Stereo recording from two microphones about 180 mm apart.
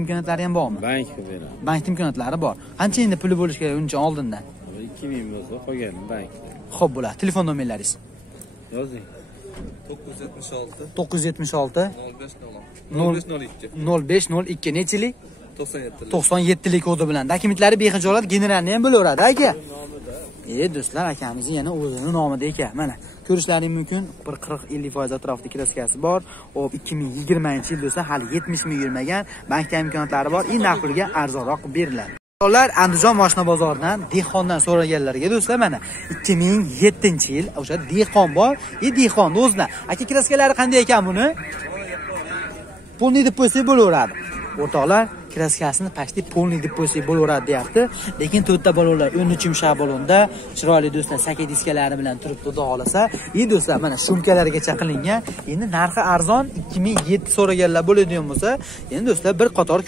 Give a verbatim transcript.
imkoniyatlari ham bormi? Bankga beradi. Bank imkoniyatlari bor. Qancha endi puli bo'lish kerak uncha oldindan? ikki ming bo'lsa, qolgani bankda. Xo'p bo'ladi. Telefon nomerlaringiz? Yozing. to'qqiz yuz yetmish olti to'qqiz yuz yetmish olti nol besh nol ikki nol besh nol ikki nechilik? to'qson yettilik kodi bilan. Dokumentlari bexijolat, generalni ham bo'laveradi aka. E do'stlar, akamizni yana o'zining nomida ekan. Mana ko'rishlaring mumkin. bir qirq ellik foiz atrofida kraskasi bor. Hop ikki ming yigirmanchi yil do'stlar, hali yetmish ming yurmagan. Bankda imkoniyatlari bor. Eng narx pulga arzonroq beriladi. Ular Andijon mashina bozoridan, dehqondan so'raganlarga do'stlar, mana ikki ming yettinchi yil o'sha dehqon bor. E dehqonni o'zidan. Aka kraskalari qanday ekan buni? Polni deb qo'ysa bo'laveradi. O'rtoqlar, kraskasini pashti polni deb qo'ysa bo'laveradi deyapti. Lekin to'rtta balonlar o'n uch yumshoq balonda, chiroyli do'stlar, sakkiz diskalari bilan turibdi, xudo xolasa. E do'stlar, mana shumkalargacha qilingan. Endi narxi arzon ikki ming yetti so'raganlar bo'ladigan bo'lsa, endi do'stlar bir qator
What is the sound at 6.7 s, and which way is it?
Speech, 5° left (ahead or behind).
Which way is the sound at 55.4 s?
10° right (ahead or behind).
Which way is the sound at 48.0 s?
45° left (ahead or behind).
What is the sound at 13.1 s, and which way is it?
A man's voice, 75° left (ahead or behind).